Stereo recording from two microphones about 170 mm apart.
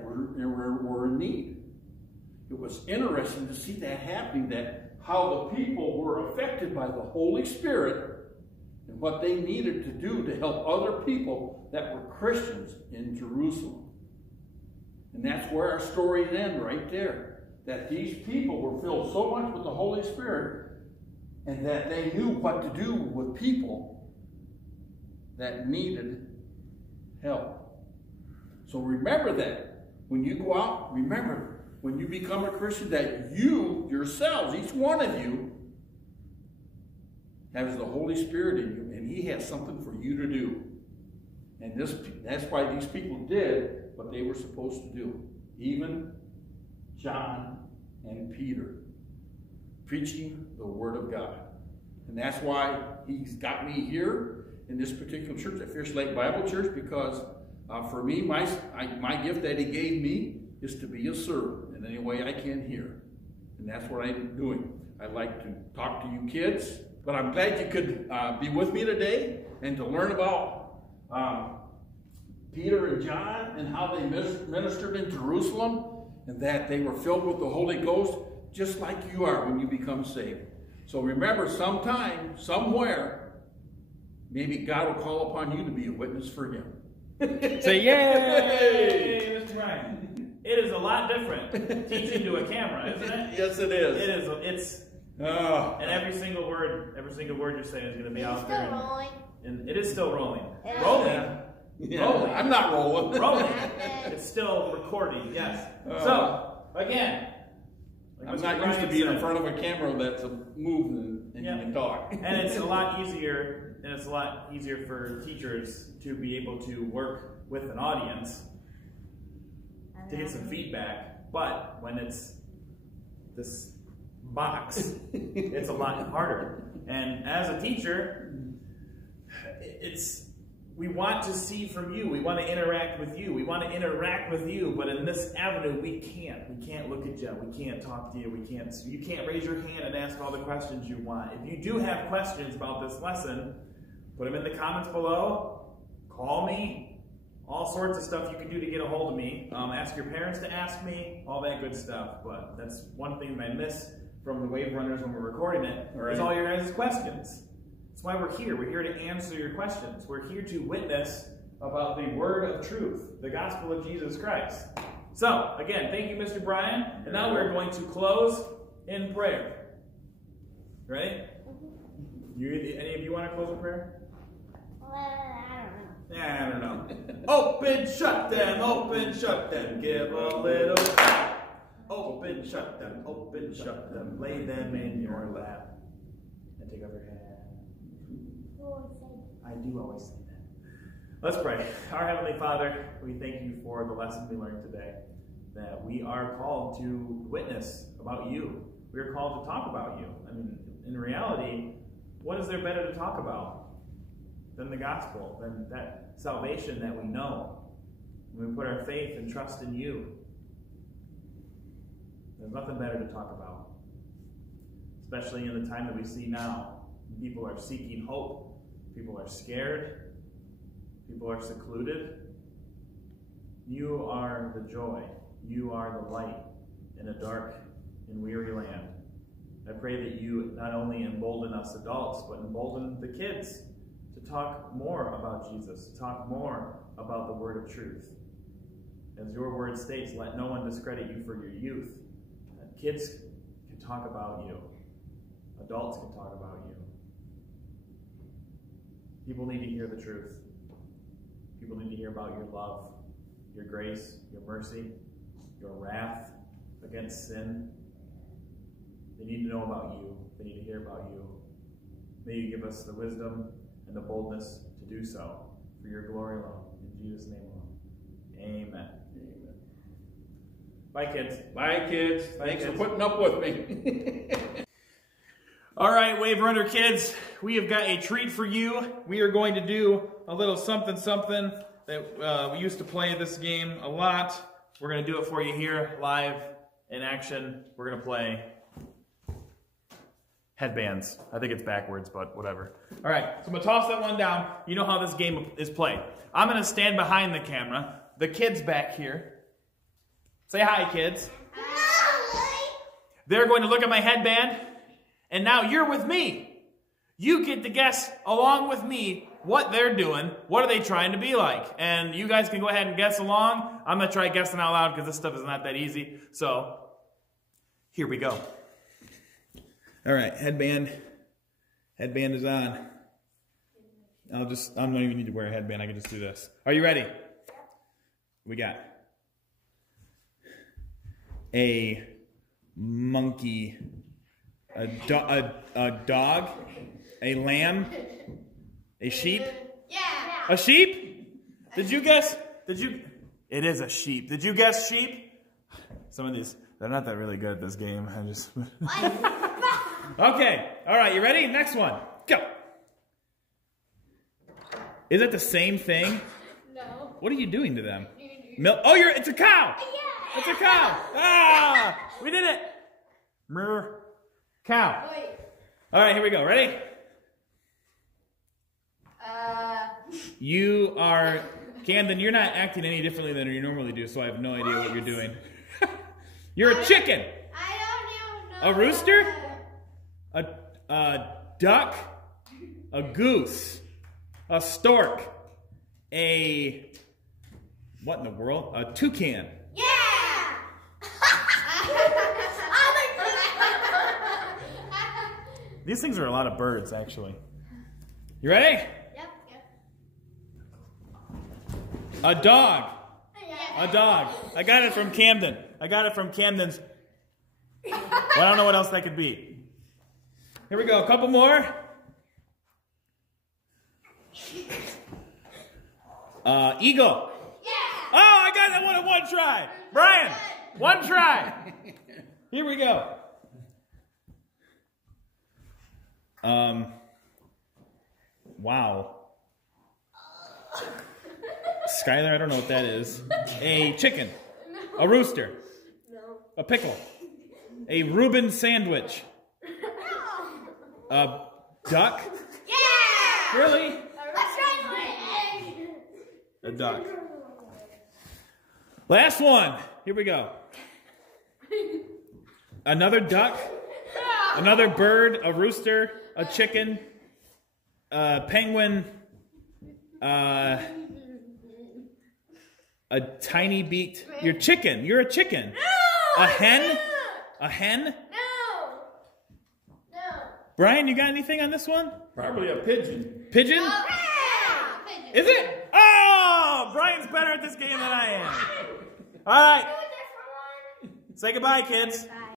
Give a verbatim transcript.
We're, we're, we're in need. It was interesting to see that happening, that how the people were affected by the Holy Spirit and what they needed to do to help other people that were Christians in Jerusalem. And that's where our stories end right there. That these people were filled so much with the Holy Spirit and that they knew what to do with people that needed help. So remember that. When you go out, remember, when you become a Christian, that you yourselves, each one of you, has the Holy Spirit in you, and He has something for you to do. And this, that's why these people did what they were supposed to do. Even John and Peter, preaching the Word of God. And that's why He's got me here in this particular church, at Fierce Lake Bible Church, because uh, for me, my, I, my gift that He gave me is to be a servant in any way I can here. And that's what I'm doing. I like to talk to you kids, but I'm glad you could uh, be with me today and to learn about um, Peter and John and how they ministered in Jerusalem and that they were filled with the Holy Ghost just like you are when you become saved. So remember, sometime, somewhere, maybe God will call upon you to be a witness for Him. Say yay! That's right. It is a lot different teaching to a camera, isn't it? Yes, it is. It is. It's oh. And every single word, every single word you're saying is going to be it's out there. Still rolling. And it is still rolling. It rolling. Yeah. Yeah. Rolling. I'm not rolling. Rolling. It's still recording. Yes. Uh, so again, like I'm not used to being said, in front of a camera that's moving and yeah. you can talk. And it's a lot easier. And it's a lot easier for teachers to be able to work with an audience to get some feedback, but when it's this box, it's a lot harder. And as a teacher, it's we want to see from you. We want to interact with you. We want to interact with you, but in this avenue, we can't. We can't look at you. We can't talk to you. We can't. You can't raise your hand and ask all the questions you want. If you do have questions about this lesson, put them in the comments below. Call me. All sorts of stuff you can do to get a hold of me. Um, ask your parents to ask me, all that good stuff. But that's one thing I miss from the Wave Runners when we're recording it, right. is all your guys' questions. That's why we're here. We're here to answer your questions. We're here to witness about the word of truth, the gospel of Jesus Christ. So, again, thank you, Mister Brian. And now we're going to close in prayer. Ready? You, any of you want to close in prayer? Well, I don't know. Yeah, I don't know. Open, shut them, open, shut them, give a little clap. Open, shut them, open, shut them, lay them in your lap. And take off your hat. I do always say that. Let's pray. Our Heavenly Father, we thank you for the lesson we learned today. That we are called to witness about you. We are called to talk about you. I mean, in reality, what is there better to talk about than the gospel, than that salvation that we know? When we put our faith and trust in you, there's nothing better to talk about. Especially in the time that we see now. People are seeking hope. People are scared. People are secluded. You are the joy. You are the light in a dark and weary land. I pray that you not only embolden us adults, but embolden the kids to talk more about Jesus, to talk more about the word of truth. As your word states, let no one discredit you for your youth. Kids can talk about you. Adults can talk about you. People need to hear the truth. People need to hear about your love, your grace, your mercy, your wrath against sin. They need to know about you. They need to hear about you. May you give us the wisdom and the boldness to do so for your glory alone. In Jesus' name alone. Amen. Amen. Bye, kids. Bye, kids. Bye, Thanks kids. for putting up with me. All right, Wave Runner kids, we have got a treat for you. We are going to do a little something something that uh, we used to play this game a lot. We're going to do it for you here live in action. We're going to play headbands. I think it's backwards, but whatever. All right, so I'm going to toss that one down. You know how this game is played. I'm going to stand behind the camera. The kids back here. Say hi, kids. Hi. They're going to look at my headband. And now you're with me. You get to guess along with me what they're doing. What are they trying to be like? And you guys can go ahead and guess along. I'm going to try guessing out loud because this stuff is not that easy. So here we go. All right, headband. Headband is on. I'll just, I don't even need to wear a headband. I can just do this. Are you ready? We got a monkey. A, do a, a dog, a lamb, a sheep. Yeah. A sheep? Did you guess? Did you? It is a sheep. Did you guess sheep? Some of these, they're not that really good at this game. I just. Okay. All right. You ready? Next one. Go. Is it the same thing? No. What are you doing to them? Milk. Oh, you're. It's a cow. Yeah. It's a cow. Ah! We did it. Mer. Cow. Wait. All right, here we go. Ready? Uh. You are, Camden, you're not acting any differently than you normally do, so I have no idea what, what you're doing. You're I a chicken. I don't even know. A rooster? A, a duck? A goose? A stork? A, what in the world? A toucan. These things are a lot of birds, actually. You ready? Yep. Yep. A dog. Yeah. A dog. I got it from Camden. I got it from Camden's. Well, I don't know what else that could be. Here we go. A couple more. Uh, eagle. Yeah. Oh, I got that one in one try. Brian, one try. Here we go. Um, wow. Skylar, I don't know what that is. A chicken. No. A rooster. No. A pickle. A Reuben sandwich. No. A duck. Yeah! Really? Let's try an egg. A duck. Last one. Here we go. Another duck. Another bird. A rooster. A chicken, a penguin, uh, a tiny beaked. You're chicken. You're a chicken. No, a hen. A hen. No. No. Brian, you got anything on this one? Probably a pigeon. Pigeon? No. Pigeon. Is it? Oh, Brian's better at this game than I am. All right. Say goodbye, kids. Bye.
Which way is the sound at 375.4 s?
80° left.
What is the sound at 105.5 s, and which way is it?
A man's voice, centre (ahead or behind).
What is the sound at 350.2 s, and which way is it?
A man's voice, 90° left.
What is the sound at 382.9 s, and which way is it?
A man's voice, 85° left.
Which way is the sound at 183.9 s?
20° right (ahead or behind).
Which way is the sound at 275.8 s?
Centre (ahead or behind).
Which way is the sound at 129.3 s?
20° right (ahead or behind).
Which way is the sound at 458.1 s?
75° left (ahead or behind).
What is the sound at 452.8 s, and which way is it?
Speech, 75° left (ahead or behind).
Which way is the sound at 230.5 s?
15° right (ahead or behind).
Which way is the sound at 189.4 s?
20° right (ahead or behind).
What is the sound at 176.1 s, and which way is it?
A man's voice, 15° right (ahead or behind).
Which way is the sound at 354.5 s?
75° left (ahead or behind).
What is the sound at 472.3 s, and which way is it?
A man's voice, 50° right (ahead or behind).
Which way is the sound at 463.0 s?
80° left.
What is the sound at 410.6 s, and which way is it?
A man's voice, 85° left.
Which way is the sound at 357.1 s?
80° left.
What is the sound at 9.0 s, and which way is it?
A man's voice, 10° left (ahead or behind).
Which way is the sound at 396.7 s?
25° left (ahead or behind).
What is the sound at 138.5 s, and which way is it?
A man's voice, 15° right (ahead or behind).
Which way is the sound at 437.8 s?
85° left.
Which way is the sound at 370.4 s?
80° left.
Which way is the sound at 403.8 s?
85° left.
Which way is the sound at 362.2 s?
15° left (ahead or behind).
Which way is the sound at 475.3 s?
85° left.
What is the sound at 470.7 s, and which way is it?
A man's voice, 60° left (ahead or behind).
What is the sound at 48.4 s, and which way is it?
A man's voice, centre (ahead or behind).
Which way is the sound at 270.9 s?
15° right (ahead or behind).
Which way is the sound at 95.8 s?
15° right (ahead or behind).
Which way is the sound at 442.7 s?
10° right (ahead or behind).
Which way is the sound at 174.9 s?
30° right (ahead or behind).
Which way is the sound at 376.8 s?
90° left.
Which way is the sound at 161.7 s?
15° right (ahead or behind).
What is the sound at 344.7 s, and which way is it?
A man's voice, 20° left (ahead or behind).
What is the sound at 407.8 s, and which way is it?
Laughter, 15° right (ahead or behind).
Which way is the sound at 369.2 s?
15° right (ahead or behind).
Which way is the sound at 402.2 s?
90° left.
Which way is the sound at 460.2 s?
75° left (ahead or behind).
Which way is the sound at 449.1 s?
80° left.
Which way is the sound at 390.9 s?
Centre (ahead or behind).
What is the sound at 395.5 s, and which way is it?
Speech, 15° left (ahead or behind).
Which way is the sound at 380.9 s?
85° left.